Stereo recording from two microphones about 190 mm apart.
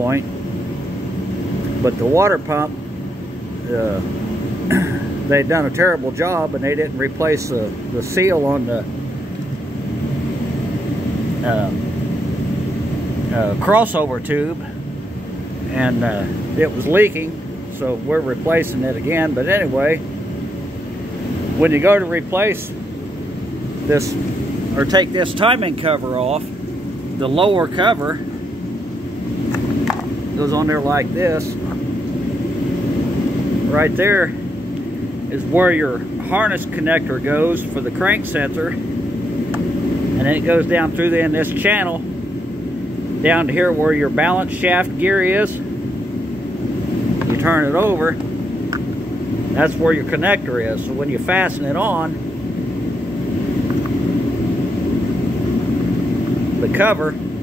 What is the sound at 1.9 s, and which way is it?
Speech, 15° right (ahead or behind).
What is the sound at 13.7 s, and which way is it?
Speech, 10° right (ahead or behind).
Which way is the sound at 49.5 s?
5° right (ahead or behind).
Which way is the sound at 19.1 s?
10° right (ahead or behind).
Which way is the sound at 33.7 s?
10° right (ahead or behind).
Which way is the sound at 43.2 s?
5° right (ahead or behind).